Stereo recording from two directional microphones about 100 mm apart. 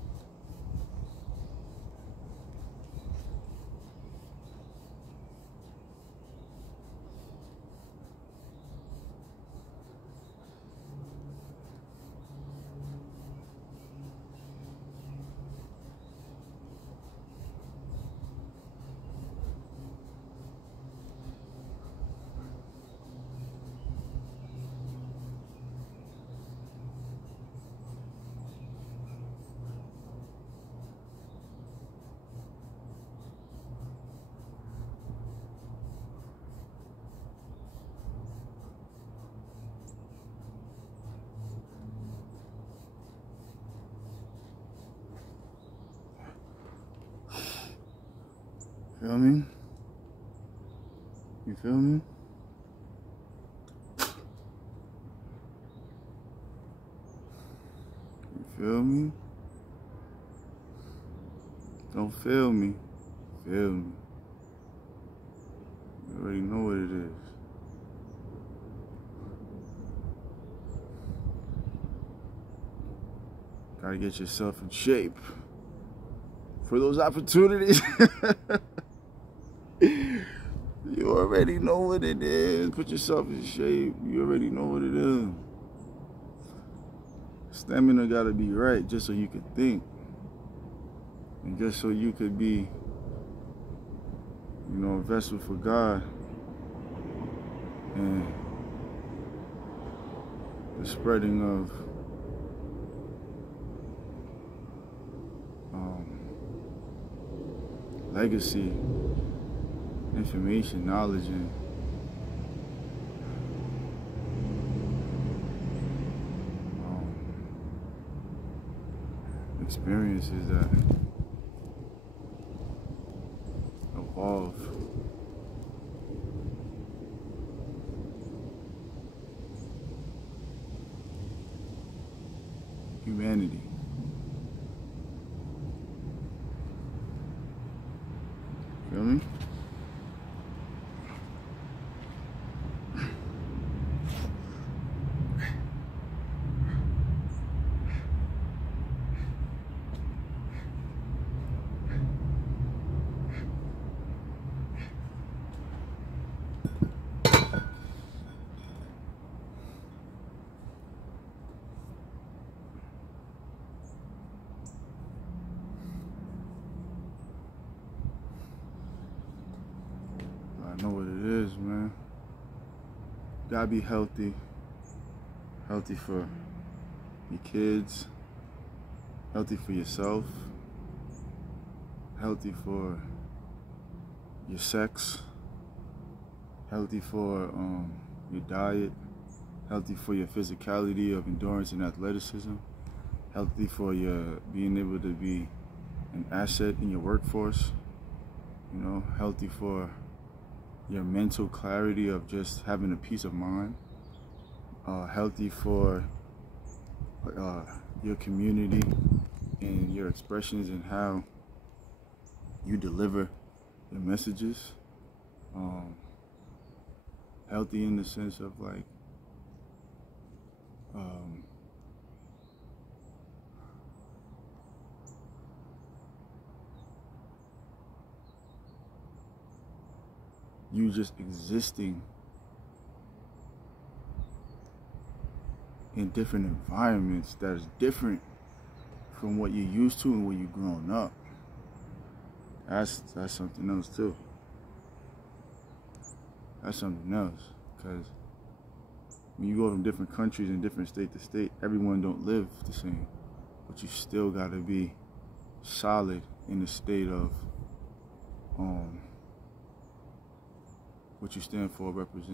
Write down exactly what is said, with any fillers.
Feel me? You feel me? You feel me? Don't feel me. Feel me. You already know what it is. Gotta get yourself in shape for those opportunities. You already know what it is. Put yourself in shape. You already know what it is. Stamina gotta be right just so you can think. And just so you could be, you know, a vessel for God. And the spreading of um, legacy, information, knowledge, and um, experiences that evolve. Humanity. Feel me? I know what it is, man. Gotta be healthy. Healthy for your kids. Healthy for yourself. Healthy for your sex. Healthy for um, your diet. Healthy for your physicality of endurance and athleticism. Healthy for your being able to be an asset in your workforce. You know, healthy for your mental clarity of just having a peace of mind, uh, healthy for uh, your community and your expressions and how you deliver your messages, um, healthy in the sense of like um, you just existing in different environments that is different from what you're used to and where you've grown up. That's that's something else too. That's something else, because when you go from different countries and different state to state, everyone don't live the same, but you still gotta be solid in the state of um. what you stand for, represent.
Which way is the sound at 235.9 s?
10° left (ahead or behind).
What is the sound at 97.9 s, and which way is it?
Speech, 15° left (ahead or behind).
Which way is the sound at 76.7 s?
15° left (ahead or behind).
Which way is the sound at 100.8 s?
15° left (ahead or behind).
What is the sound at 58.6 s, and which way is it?
Speech, 15° left (ahead or behind).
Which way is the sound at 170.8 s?
15° left (ahead or behind).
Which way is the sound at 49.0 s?
15° left (ahead or behind).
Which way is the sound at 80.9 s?
10° left (ahead or behind).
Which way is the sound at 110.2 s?
15° left (ahead or behind).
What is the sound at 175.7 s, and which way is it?
Speech, 5° left (ahead or behind).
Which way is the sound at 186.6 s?
10° left (ahead or behind).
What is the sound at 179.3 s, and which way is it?
Speech, 10° left (ahead or behind).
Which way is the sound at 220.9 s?
15° left (ahead or behind).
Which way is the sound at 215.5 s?
15° left (ahead or behind).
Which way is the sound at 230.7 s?
15° left (ahead or behind).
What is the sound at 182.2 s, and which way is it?
Speech, 15° left (ahead or behind).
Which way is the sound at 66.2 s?
15° left (ahead or behind).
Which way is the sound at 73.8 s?
15° left (ahead or behind).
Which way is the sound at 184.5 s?
10° left (ahead or behind).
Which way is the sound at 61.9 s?
15° left (ahead or behind).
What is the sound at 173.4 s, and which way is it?
Speech, 15° left (ahead or behind).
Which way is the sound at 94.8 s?
20° left (ahead or behind).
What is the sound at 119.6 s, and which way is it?
Speech, 15° left (ahead or behind).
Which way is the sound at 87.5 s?
15° left (ahead or behind).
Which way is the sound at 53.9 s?
Centre (ahead or behind).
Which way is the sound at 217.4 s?
15° left (ahead or behind).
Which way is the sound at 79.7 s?
10° right (ahead or behind).